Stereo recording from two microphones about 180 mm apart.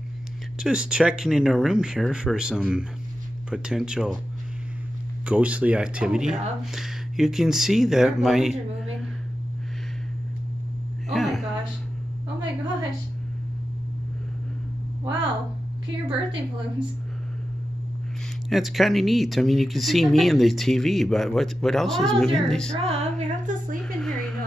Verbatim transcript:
Just checking in the room here for some potential ghostly activity. Oh, you can see that my... Yeah. Oh my gosh. Oh my gosh. Wow. Look at your birthday balloons. It's kind of neat. I mean, you can see me in the T V, but what what else oh, is moving? These? We have to sleep in here, you know.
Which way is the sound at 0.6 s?
5° right (ahead or behind).